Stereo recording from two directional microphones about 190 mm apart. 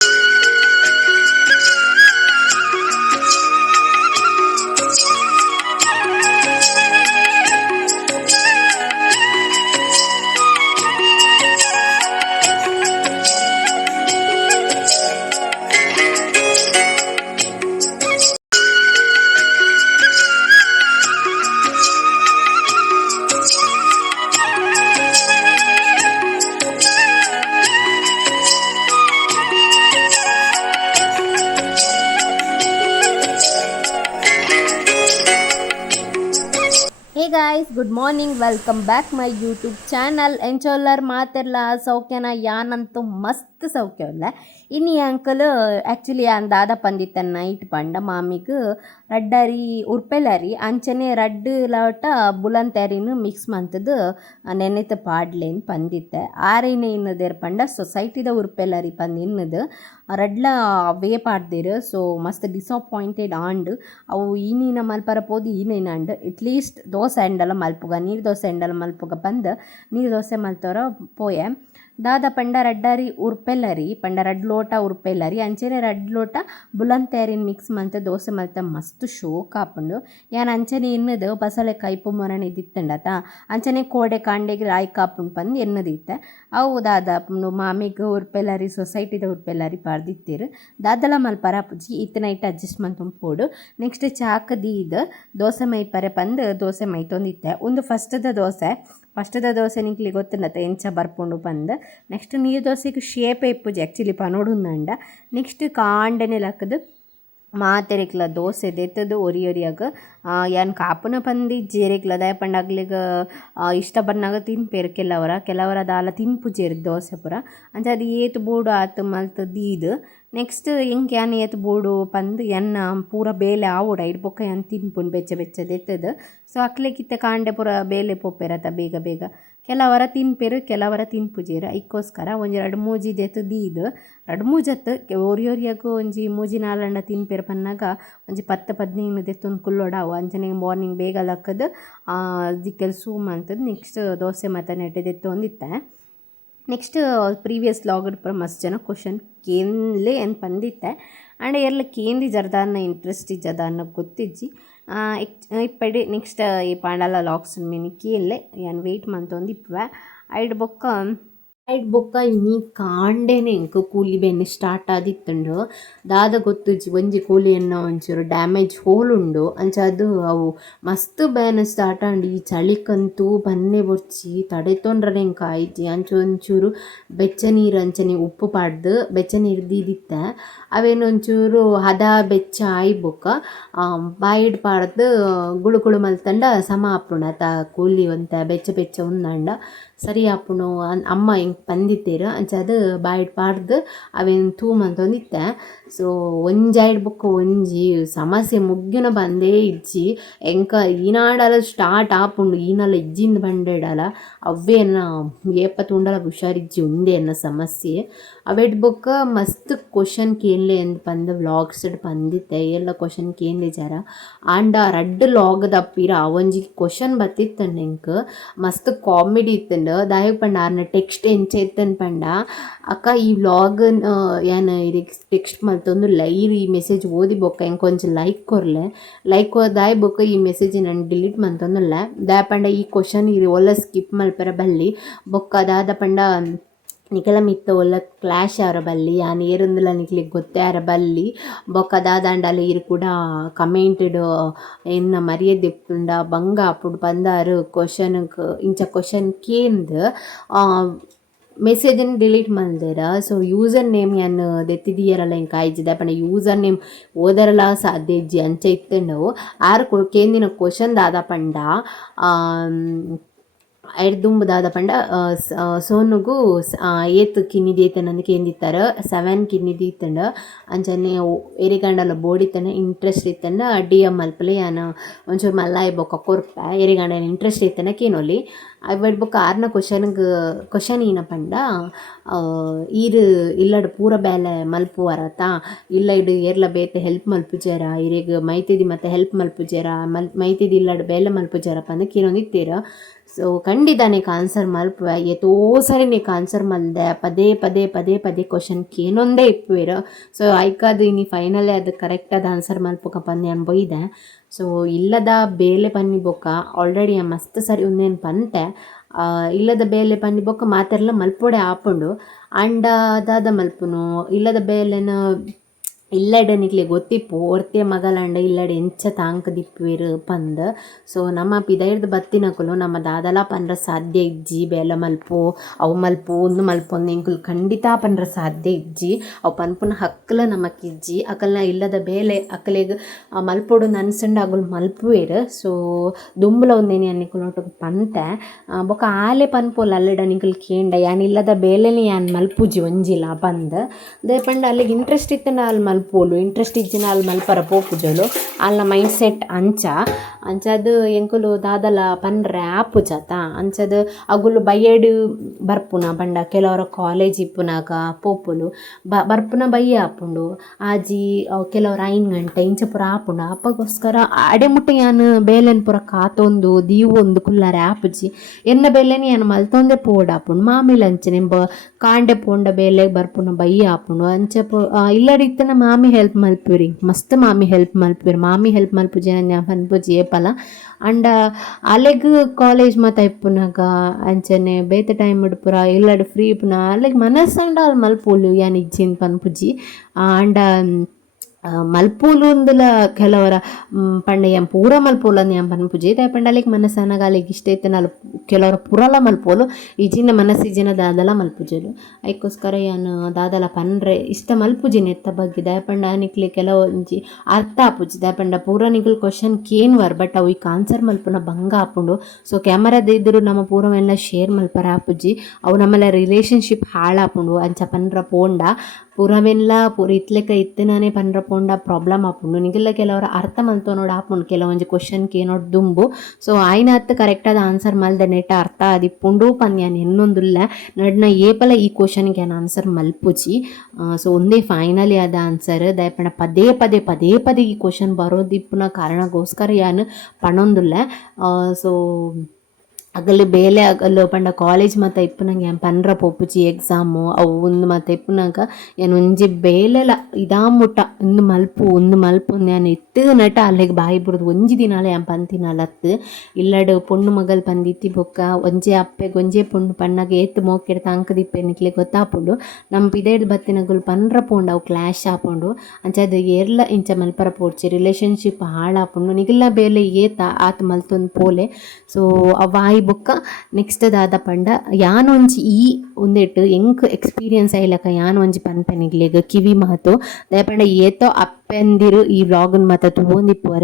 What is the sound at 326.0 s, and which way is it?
A woman's voice, 5° left (ahead or behind).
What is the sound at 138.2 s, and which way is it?
Speech, 10° left (ahead or behind).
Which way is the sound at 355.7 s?
10° left (ahead or behind).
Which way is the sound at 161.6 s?
30° left (ahead or behind).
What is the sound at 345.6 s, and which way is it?
Speech, centre (ahead or behind).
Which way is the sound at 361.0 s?
5° right (ahead or behind).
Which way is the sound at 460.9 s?
45° left (ahead or behind).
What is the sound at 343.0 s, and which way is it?
A woman's voice, centre (ahead or behind).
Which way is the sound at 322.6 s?
25° left (ahead or behind).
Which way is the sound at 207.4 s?
25° left (ahead or behind).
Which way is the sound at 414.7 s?
45° left (ahead or behind).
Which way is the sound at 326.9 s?
20° left (ahead or behind).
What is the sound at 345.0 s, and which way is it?
Speech, 10° right (ahead or behind).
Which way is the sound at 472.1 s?
55° left (ahead or behind).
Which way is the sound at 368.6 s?
35° left (ahead or behind).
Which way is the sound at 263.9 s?
25° left (ahead or behind).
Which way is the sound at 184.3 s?
25° left (ahead or behind).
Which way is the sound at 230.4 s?
25° left (ahead or behind).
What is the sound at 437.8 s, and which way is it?
Speech, 35° left (ahead or behind).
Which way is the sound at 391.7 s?
45° left (ahead or behind).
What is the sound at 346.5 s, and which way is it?
Speech, 35° right (ahead or behind).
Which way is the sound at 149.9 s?
15° left (ahead or behind).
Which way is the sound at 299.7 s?
25° left (ahead or behind).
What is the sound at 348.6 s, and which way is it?
Speech, centre (ahead or behind).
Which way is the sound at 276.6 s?
25° left (ahead or behind).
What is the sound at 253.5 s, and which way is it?
Speech, 25° left (ahead or behind).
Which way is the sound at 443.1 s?
45° left (ahead or behind).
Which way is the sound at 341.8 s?
25° right (ahead or behind).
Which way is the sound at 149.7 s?
5° left (ahead or behind).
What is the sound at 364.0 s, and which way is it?
Speech, 40° left (ahead or behind).